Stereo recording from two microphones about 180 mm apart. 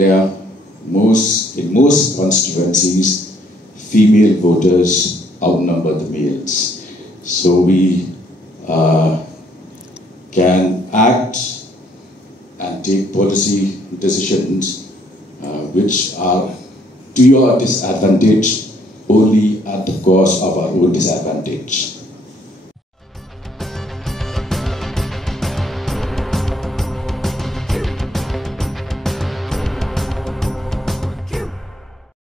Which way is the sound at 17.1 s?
45° left (ahead or behind).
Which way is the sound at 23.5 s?
Centre (ahead or behind).